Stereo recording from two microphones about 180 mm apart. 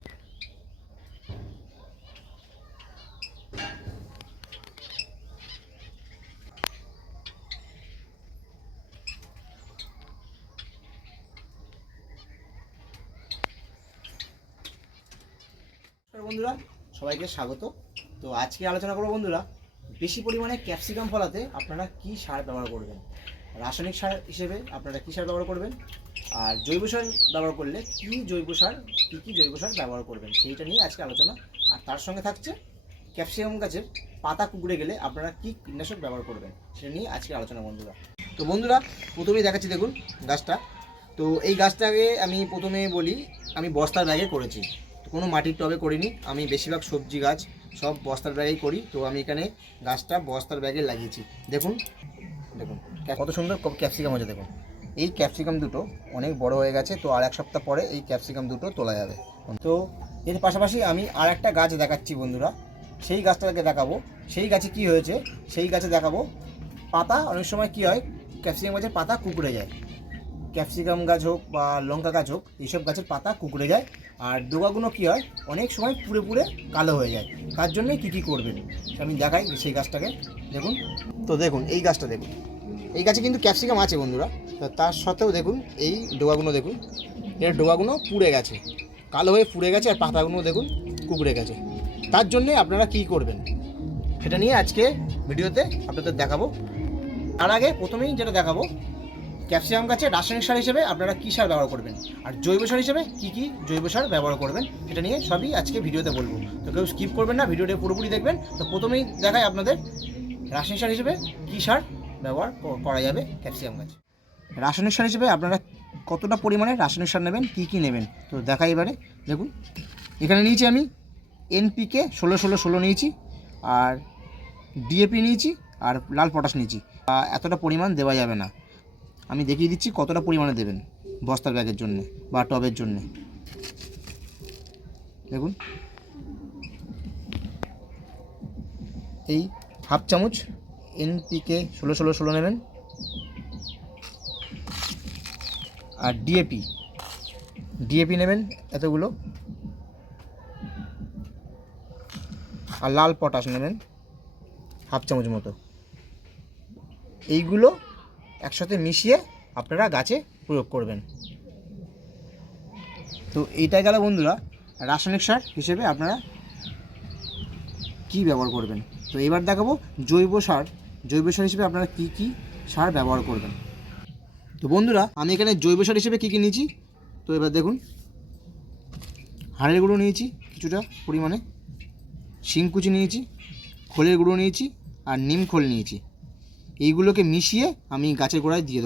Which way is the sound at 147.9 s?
20° right (ahead or behind).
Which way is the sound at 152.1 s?
15° right (ahead or behind).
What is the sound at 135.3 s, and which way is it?
Speech, 10° right (ahead or behind).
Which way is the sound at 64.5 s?
25° right (ahead or behind).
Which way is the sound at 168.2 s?
15° right (ahead or behind).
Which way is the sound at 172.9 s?
15° right (ahead or behind).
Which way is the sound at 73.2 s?
45° right (ahead or behind).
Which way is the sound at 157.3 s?
15° right (ahead or behind).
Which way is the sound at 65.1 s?
35° right (ahead or behind).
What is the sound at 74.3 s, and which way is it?
Speech, 20° right (ahead or behind).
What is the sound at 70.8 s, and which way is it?
Speech, 20° right (ahead or behind).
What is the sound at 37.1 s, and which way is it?
Speech, 20° right (ahead or behind).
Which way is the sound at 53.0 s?
10° right (ahead or behind).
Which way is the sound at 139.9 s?
15° right (ahead or behind).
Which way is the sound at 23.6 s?
20° right (ahead or behind).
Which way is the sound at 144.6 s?
10° right (ahead or behind).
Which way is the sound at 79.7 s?
20° right (ahead or behind).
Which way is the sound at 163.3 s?
10° right (ahead or behind).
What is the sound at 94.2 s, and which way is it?
A man's voice, 10° left (ahead or behind).